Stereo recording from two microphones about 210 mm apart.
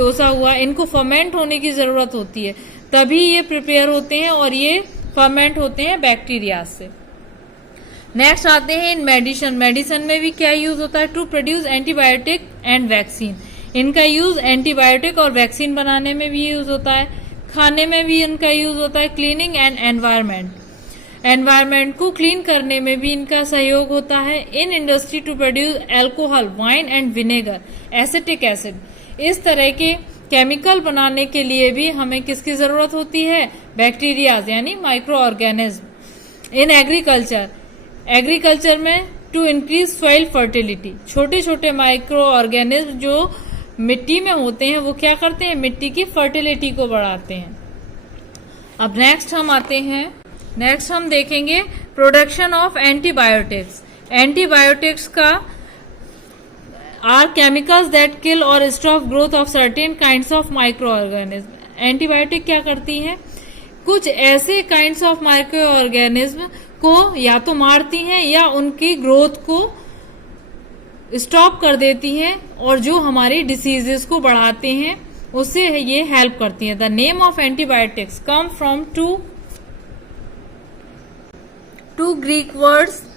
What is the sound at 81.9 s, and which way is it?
A woman's voice, 20° left (ahead or behind).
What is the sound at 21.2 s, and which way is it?
A woman's voice, 35° left (ahead or behind).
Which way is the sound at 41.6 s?
35° left (ahead or behind).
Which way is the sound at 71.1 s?
40° left (ahead or behind).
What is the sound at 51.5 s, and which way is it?
A woman's voice, 15° left (ahead or behind).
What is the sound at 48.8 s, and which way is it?
A woman's voice, 35° left (ahead or behind).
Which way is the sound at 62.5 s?
35° left (ahead or behind).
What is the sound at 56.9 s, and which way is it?
Speech, 30° left (ahead or behind).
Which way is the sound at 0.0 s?
35° left (ahead or behind).